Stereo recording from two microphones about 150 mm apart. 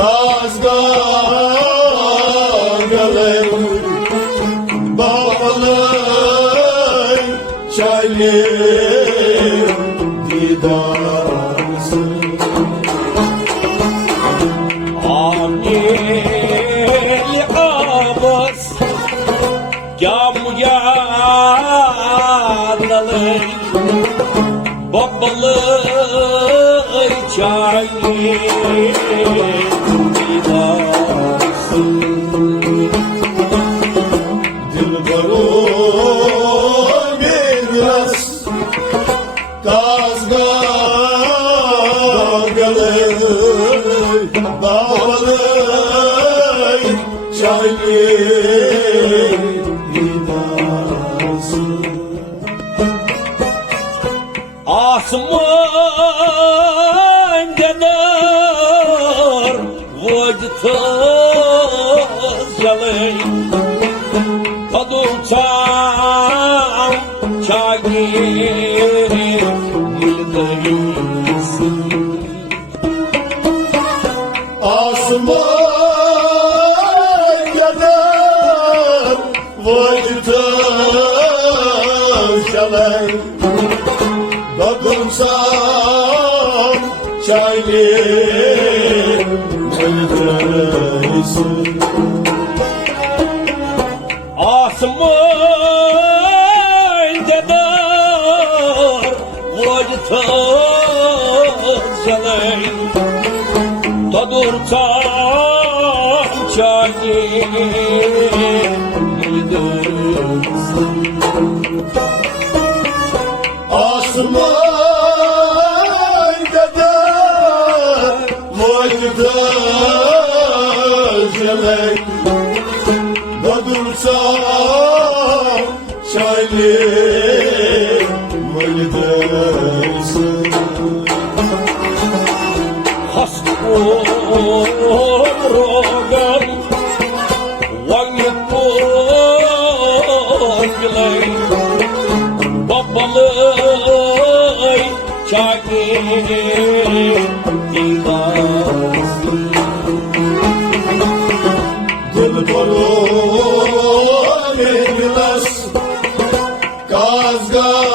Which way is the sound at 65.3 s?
45° left (ahead or behind).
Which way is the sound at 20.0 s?
45° left (ahead or behind).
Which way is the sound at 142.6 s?
45° left (ahead or behind).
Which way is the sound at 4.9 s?
30° right (ahead or behind).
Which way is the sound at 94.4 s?
45° left (ahead or behind).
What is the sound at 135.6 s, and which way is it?
Music, 45° left (ahead or behind).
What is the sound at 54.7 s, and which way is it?
Music, 45° left (ahead or behind).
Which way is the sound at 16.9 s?
45° left (ahead or behind).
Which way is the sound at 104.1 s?
40° left (ahead or behind).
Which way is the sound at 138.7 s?
45° left (ahead or behind).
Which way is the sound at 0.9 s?
35° right (ahead or behind).